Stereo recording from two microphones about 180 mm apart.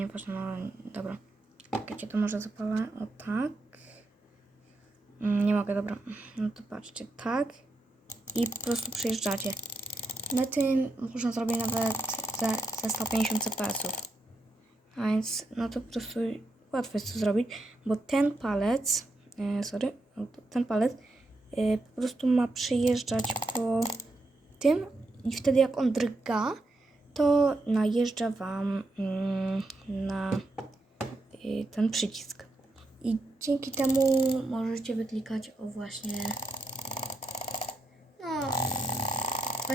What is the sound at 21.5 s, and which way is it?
Speech, centre (ahead or behind).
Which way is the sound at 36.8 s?
40° left (ahead or behind).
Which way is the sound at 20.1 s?
Centre (ahead or behind).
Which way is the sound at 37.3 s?
25° left (ahead or behind).